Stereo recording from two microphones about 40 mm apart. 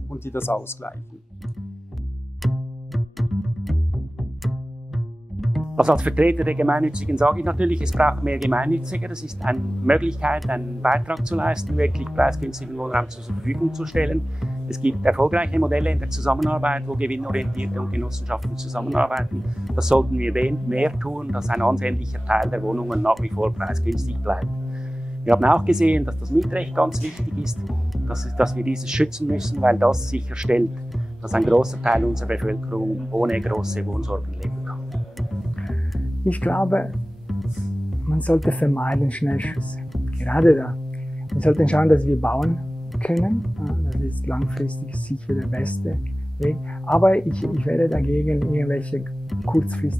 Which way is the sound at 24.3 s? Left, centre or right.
Right.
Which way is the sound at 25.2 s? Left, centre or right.
Centre.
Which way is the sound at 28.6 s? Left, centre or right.
Right.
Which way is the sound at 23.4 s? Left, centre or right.
Centre.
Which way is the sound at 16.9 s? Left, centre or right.
Right.